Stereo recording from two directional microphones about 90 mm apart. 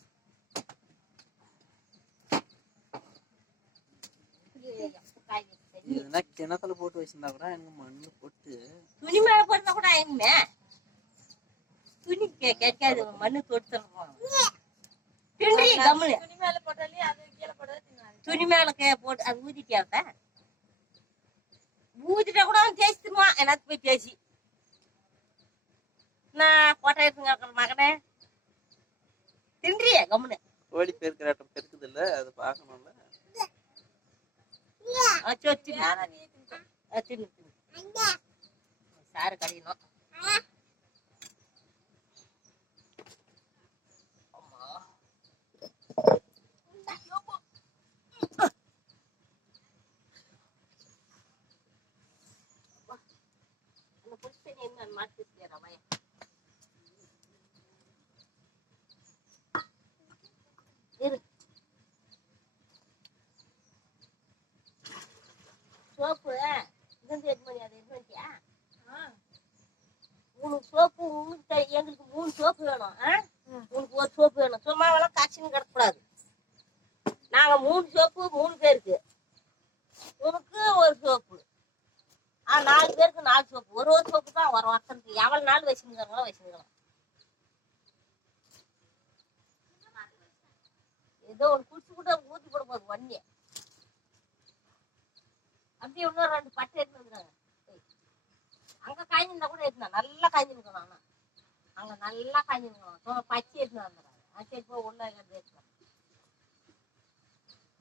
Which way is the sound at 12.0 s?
25° right (ahead or behind).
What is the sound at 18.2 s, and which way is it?
A woman's voice, 15° right (ahead or behind).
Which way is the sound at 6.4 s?
30° right (ahead or behind).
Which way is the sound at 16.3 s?
30° right (ahead or behind).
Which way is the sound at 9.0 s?
30° right (ahead or behind).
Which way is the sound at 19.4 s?
20° right (ahead or behind).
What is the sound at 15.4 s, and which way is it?
A woman's voice, 15° right (ahead or behind).